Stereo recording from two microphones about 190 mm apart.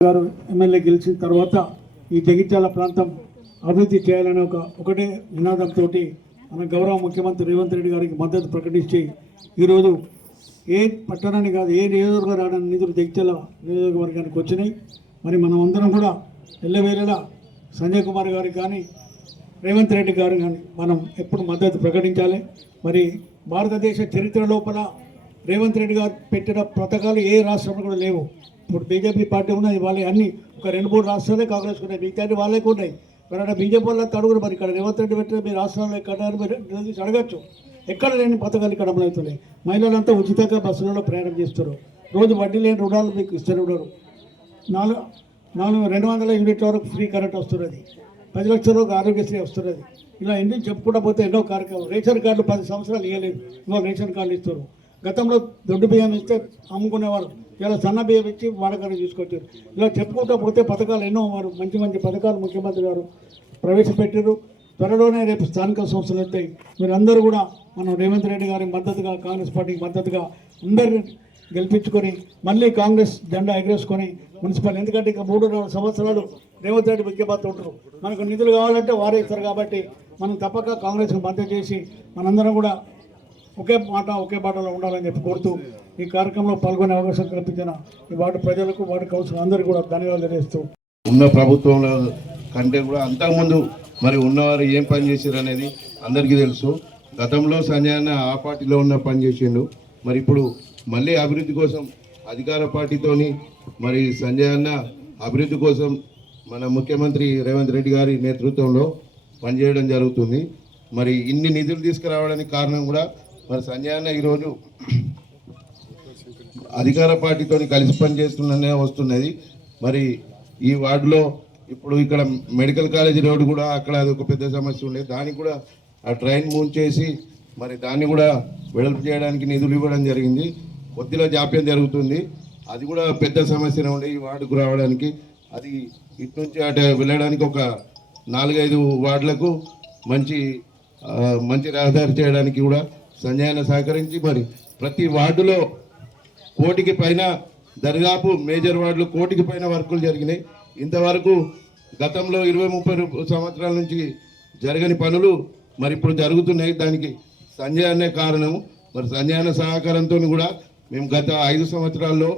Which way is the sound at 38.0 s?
15° right (ahead or behind).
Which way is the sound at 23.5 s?
20° right (ahead or behind).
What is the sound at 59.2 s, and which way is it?
A man's voice, 5° right (ahead or behind).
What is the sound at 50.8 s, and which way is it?
A man's voice, 15° right (ahead or behind).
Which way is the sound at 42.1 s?
20° right (ahead or behind).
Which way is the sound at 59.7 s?
20° right (ahead or behind).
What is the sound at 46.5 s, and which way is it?
A man's voice, 15° right (ahead or behind).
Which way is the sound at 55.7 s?
20° right (ahead or behind).